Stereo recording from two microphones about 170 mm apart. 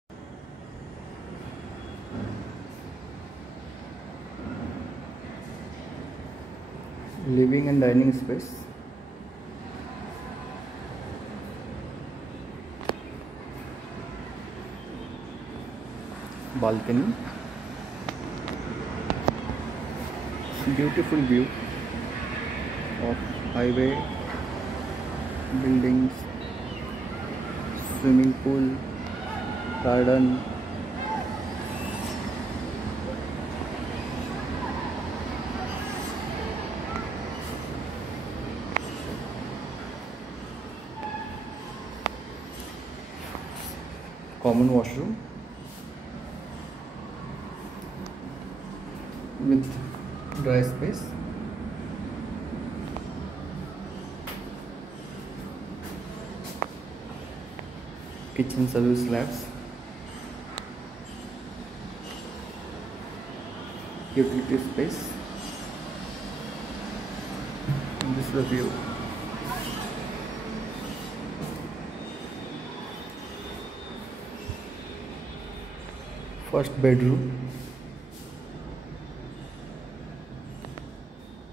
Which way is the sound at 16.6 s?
10° right (ahead or behind).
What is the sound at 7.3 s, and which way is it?
Speech, 20° left (ahead or behind).